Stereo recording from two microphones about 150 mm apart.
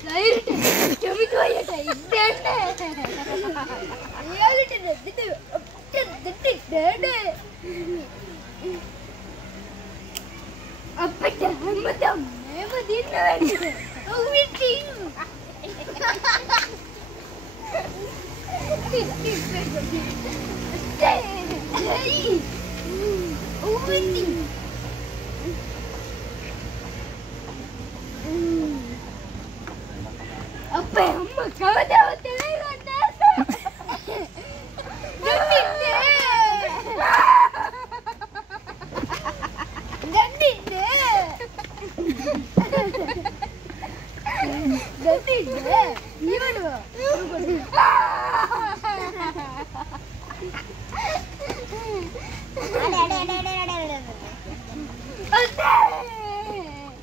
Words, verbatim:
apa yang mau kau tahu terlalu dasar? Jadi deh, jadi deh, jadi deh, ni mana? Ada ada ada ada ada ada.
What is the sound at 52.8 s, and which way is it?
Children playing, 15° right (ahead or behind).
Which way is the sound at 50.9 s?
5° left (ahead or behind).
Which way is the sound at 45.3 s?
20° right (ahead or behind).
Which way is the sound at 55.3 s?
Centre (ahead or behind).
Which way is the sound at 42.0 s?
15° right (ahead or behind).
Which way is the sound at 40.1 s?
25° right (ahead or behind).